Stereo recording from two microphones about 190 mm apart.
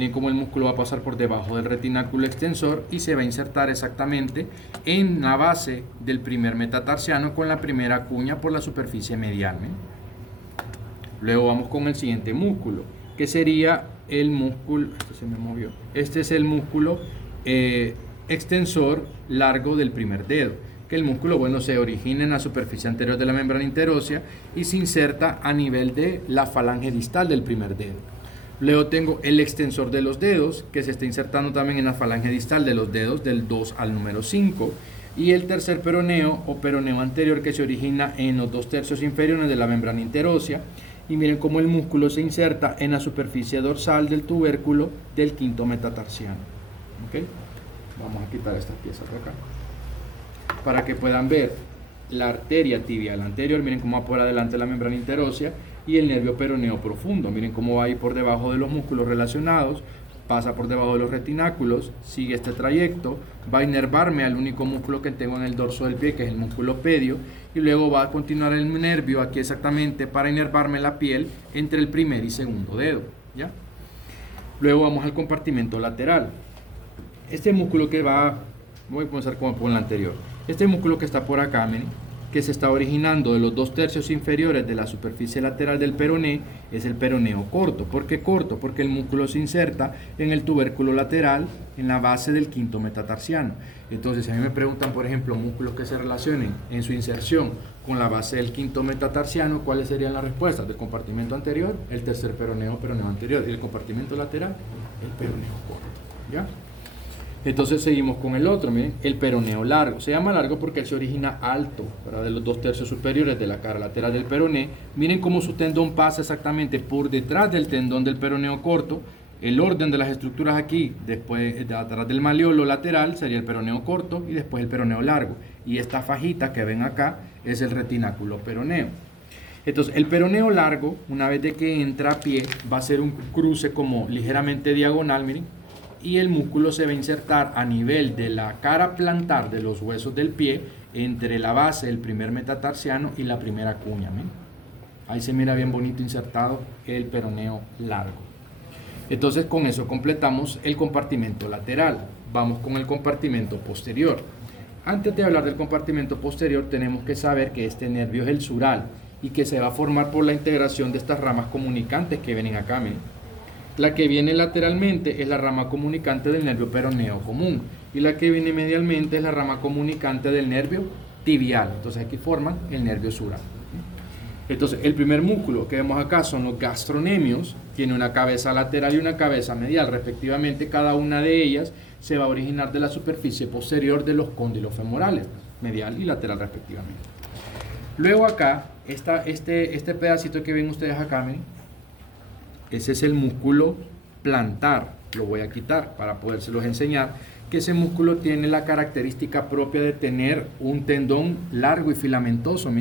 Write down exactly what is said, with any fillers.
Como el músculo va a pasar por debajo del retináculo extensor y se va a insertar exactamente en la base del primer metatarsiano con la primera cuña por la superficie medial. ¿eh? Luego vamos con el siguiente músculo, que sería el músculo, este se me movió, este es el músculo eh, extensor largo del primer dedo, que el músculo, bueno, se origina en la superficie anterior de la membrana interósea y se inserta a nivel de la falange distal del primer dedo. Luego tengo el extensor de los dedos, que se está insertando también en la falange distal de los dedos del dos al número cinco. Y el tercer peroneo o peroneo anterior, que se origina en los dos tercios inferiores de la membrana interósea. Y miren cómo el músculo se inserta en la superficie dorsal del tubérculo del quinto metatarsiano. ¿Okay? Vamos a quitar estas piezas de acá, para que puedan ver la arteria tibial anterior. Miren cómo va por adelante la membrana interósea. Y el nervio peroneo profundo, miren cómo va ahí por debajo de los músculos relacionados, pasa por debajo de los retináculos, sigue este trayecto, va a inervarme al único músculo que tengo en el dorso del pie, que es el músculo pedio, y luego va a continuar el nervio aquí exactamente para inervarme la piel entre el primer y segundo dedo, ¿ya? Luego vamos al compartimento lateral. Este músculo que va, voy a comenzar como con el anterior, este músculo que está por acá, miren, que se está originando de los dos tercios inferiores de la superficie lateral del peroné, es el peroneo corto. ¿Por qué corto? Porque el músculo se inserta en el tubérculo lateral, en la base del quinto metatarsiano. Entonces, si a mí me preguntan, por ejemplo, músculos que se relacionen en su inserción con la base del quinto metatarsiano, ¿cuáles serían las respuestas? Del compartimento anterior, el tercer peroneo, peroneo anterior, y el compartimento lateral, el peroneo corto. ¿Ya? Entonces seguimos con el otro, miren, el peroneo largo. Se llama largo porque él se origina alto, ¿verdad? De los dos tercios superiores de la cara lateral del peroné. Miren cómo su tendón pasa exactamente por detrás del tendón del peroneo corto. El orden de las estructuras aquí, después de atrás del maleolo lateral, sería el peroneo corto y después el peroneo largo. Y esta fajita que ven acá es el retináculo peroneo. Entonces, el peroneo largo, una vez de que entra a pie, va a ser un cruce como ligeramente diagonal, miren, y el músculo se va a insertar a nivel de la cara plantar de los huesos del pie, entre la base del primer metatarsiano y la primera cuña. ¿Ven? Ahí se mira bien bonito insertado el peroneo largo. Entonces, con eso completamos el compartimento lateral. Vamos con el compartimento posterior. Antes de hablar del compartimento posterior, tenemos que saber que este nervio es el sural y que se va a formar por la integración de estas ramas comunicantes que vienen acá. ¿Ven? La que viene lateralmente es la rama comunicante del nervio peroneo común y la que viene medialmente es la rama comunicante del nervio tibial. Entonces aquí forman el nervio sural. Entonces el primer músculo que vemos acá son los gastronemios. Tiene una cabeza lateral y una cabeza medial respectivamente. Cada una de ellas se va a originar de la superficie posterior de los cóndilos femorales, medial y lateral respectivamente. Luego acá, esta, este, este pedacito que ven ustedes acá, ¿ven? Ese es el músculo plantar. Lo voy a quitar para podérselos enseñar, que ese músculo tiene la característica propia de tener un tendón largo y filamentoso.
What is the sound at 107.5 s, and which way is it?
Speech, 30° left (ahead or behind).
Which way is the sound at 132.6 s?
40° left (ahead or behind).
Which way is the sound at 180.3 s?
45° left (ahead or behind).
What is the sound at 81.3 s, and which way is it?
A man's voice, 40° left (ahead or behind).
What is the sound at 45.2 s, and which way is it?
A man's voice, 35° left (ahead or behind).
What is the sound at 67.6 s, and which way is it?
Speech, 50° left (ahead or behind).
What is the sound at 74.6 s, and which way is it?
Speech, 55° left (ahead or behind).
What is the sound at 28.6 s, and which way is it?
Speech, 45° left (ahead or behind).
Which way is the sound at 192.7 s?
60° left (ahead or behind).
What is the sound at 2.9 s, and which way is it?
Speech, 60° left (ahead or behind).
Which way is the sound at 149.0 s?
40° left (ahead or behind).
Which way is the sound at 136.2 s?
40° left (ahead or behind).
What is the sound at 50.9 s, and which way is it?
A man's voice, 45° left (ahead or behind).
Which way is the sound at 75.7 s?
40° left (ahead or behind).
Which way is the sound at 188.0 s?
55° left (ahead or behind).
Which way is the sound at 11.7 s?
30° left (ahead or behind).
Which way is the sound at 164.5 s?
40° left (ahead or behind).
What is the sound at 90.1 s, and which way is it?
Speech, 40° left (ahead or behind).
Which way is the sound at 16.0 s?
35° left (ahead or behind).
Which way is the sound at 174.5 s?
45° left (ahead or behind).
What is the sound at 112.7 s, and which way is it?
A man's voice, 35° left (ahead or behind).